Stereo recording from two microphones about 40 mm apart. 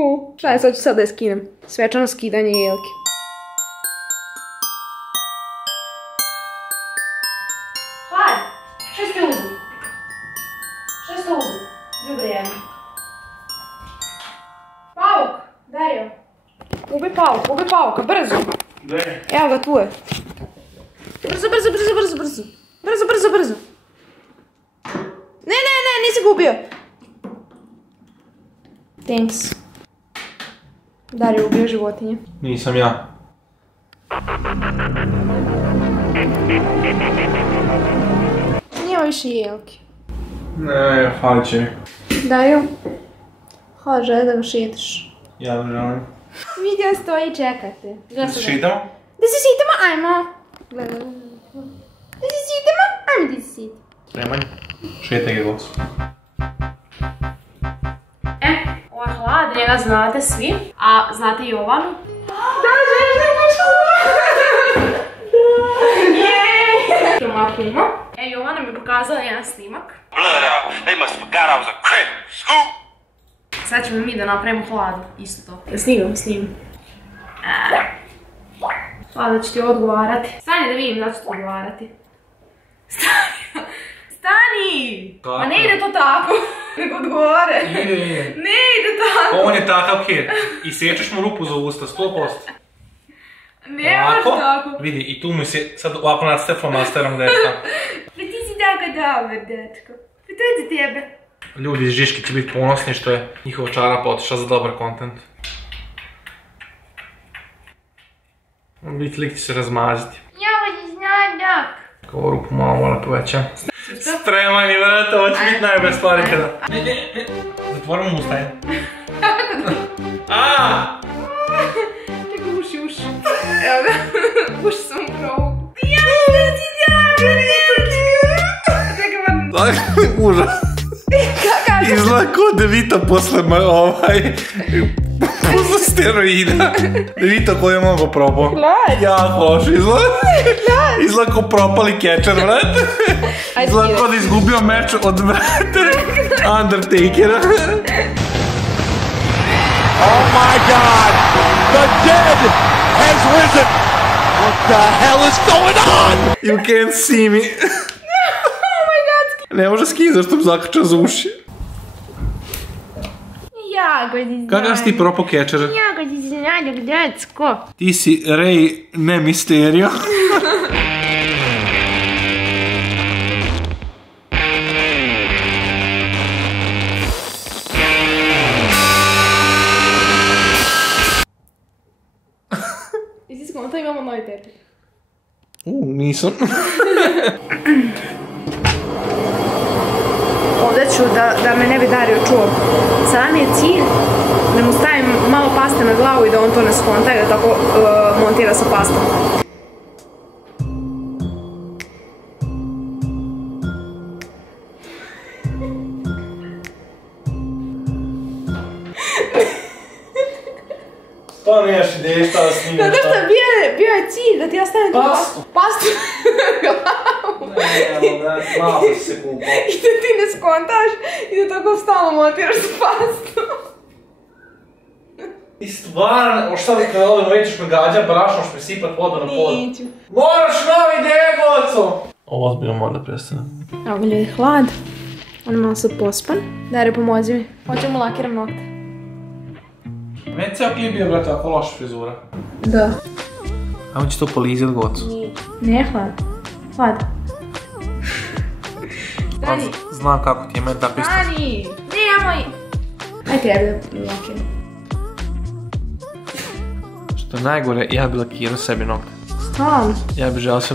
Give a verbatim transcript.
U, šta je sad ću sad da je skinem? Svečano skidanje jelke. Hajde, šta ste uzeli? Šta ste uzeli? Džubre jedno. Pauk, Dario. Ubi pauk, ubi pauka, brzo. Gde? Evo ga, tu je. Brzo, brzo, brzo, brzo, brzo. Brzo, brzo, brzo. Ne, ne, ne, nisi ga ubio. Thanks. Dario ubio životinje. Nisam ja. Nema više jelke. Ne, hvala će mi. Dario, hvala žele da ga šetaš. Ja ne želim. Video stoji i čekate. Da se šetamo? Da se šetamo, ajmo. Da se šetamo, ajmo da se šetamo. Spreman, šetaj ga gocu. E, ova hlad, njega znate svi, a znate Jovanu. Da, želim nešto! Jej! To moja kuma. E, Jovana mi je pokazala jedan snimak. Blood out, they must have forgot I was a crip. Scoop! Sad ćemo mi da napravimo hladu, isto to. Da snimam, snimam. Hvala da ću ti odgovarati. Stani da vidim da ću ti odgovarati. Stani! Stani! Pa ne ide to tako. Nego odgovore. Ne ide tako. On je takav kid. I sečeš mu rupu za usta, sto posto. Ne može tako. Vidi, i tu mi se sad ovako nad steflomasterom dečka. Pa ti si tako dobar, dečko. Pa to je za tebe. Ljudi iz Žiške će biti ponosni što je njihov čarap otišao za dobar kontent. Biti lik će se razmaziti. Ja vodi znadak. Kao rupu malo mora poveća. Stremani, vrata, ovo će biti najbolje stvari kada. Ne, ne, ne. Zatvorim mu usta, je. Aaaa! Čekaj, uši, uši. Evo ga, uši sam u krovu. Ja ne si dobro, čekaj, vam. Dakle, užas. Izgleda ko Devita posle ovaj... posle steroida. Devita koju je mnogo probao. Gledaj. Jako loš izgleda. Gledaj. Izgleda ko propali kečer, vrate. Izgleda ko da izgubio meč od vrate Undertakera. Oh my god! The dead has risen! What the hell is going on? You can't see me. Oh my god! Ne može ski zašto mi zakača za uši. Jagodi znadak. Kakav si ti propao kečer? Jagodi znadak, dečko. Ti si Ray ne Mysterio. Jesi skonto imamo novi tepih? Uuu, nisam. Ovdje ću, da me ne bi Dario čuo. Sada mi je cilj da mu stavim malo paste na glavu i da on to ne skonta i da tako montira sa pastom. To nemaš ideje šta da snimeš. Zato što bio je cilj da ti ja stavim pastu. Pastu na glavu. Ne, evo da, malo si se kupao. I da ti ne skontaš i da tako stalno montiraš sa pastom. I stvarno, šta li kada ovdje nećeš me gađa, brašnoš me sipat vodu na pod. Neću. Moraš novi ideje, goco! Ovo ozbiljno mora da prestane. Evo ga ljudi, hlad. On je malo sad pospan. Dario, pomozi mi. Hoću mu lakiram nokte. Meni ceo klip bio, brate, ovako loša frizura. Da. Ajmo će to polizat, gocu. Ne, hlad. Hlad. Stani. Znam kako ti je, meni tako isto. Stani! Nemoj! Ajde tebi da lakiram. Što je najgore, ja bi lakirao sebi nokte. Stan? Ja bi želao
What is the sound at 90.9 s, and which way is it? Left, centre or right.
A man's voice, right.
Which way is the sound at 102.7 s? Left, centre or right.
Right.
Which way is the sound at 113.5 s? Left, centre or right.
Centre.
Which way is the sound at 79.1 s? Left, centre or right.
Centre.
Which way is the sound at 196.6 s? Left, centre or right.
Centre.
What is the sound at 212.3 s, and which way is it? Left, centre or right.
A woman's voice, centre.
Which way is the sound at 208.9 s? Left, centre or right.
Centre.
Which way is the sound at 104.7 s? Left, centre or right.
Centre.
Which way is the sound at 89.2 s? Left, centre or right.
Right.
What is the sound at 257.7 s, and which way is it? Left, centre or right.
Speech, centre.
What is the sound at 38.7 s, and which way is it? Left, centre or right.
A woman's voice, centre.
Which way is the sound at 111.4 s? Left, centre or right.
Centre.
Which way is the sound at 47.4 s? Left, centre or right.
Centre.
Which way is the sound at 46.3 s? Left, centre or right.
Centre.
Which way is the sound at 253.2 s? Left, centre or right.
Centre.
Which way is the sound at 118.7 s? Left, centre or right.
Centre.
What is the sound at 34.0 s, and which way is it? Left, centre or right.
Music, centre.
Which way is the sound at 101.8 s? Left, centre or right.
Right.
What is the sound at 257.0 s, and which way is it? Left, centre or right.
Music, centre.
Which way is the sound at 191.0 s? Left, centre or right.
Centre.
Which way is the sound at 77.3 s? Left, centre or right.
Centre.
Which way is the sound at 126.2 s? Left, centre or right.
Centre.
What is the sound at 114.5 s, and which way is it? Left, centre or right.
A man's voice, right.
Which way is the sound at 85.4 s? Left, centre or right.
Centre.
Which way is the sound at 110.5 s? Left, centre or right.
Centre.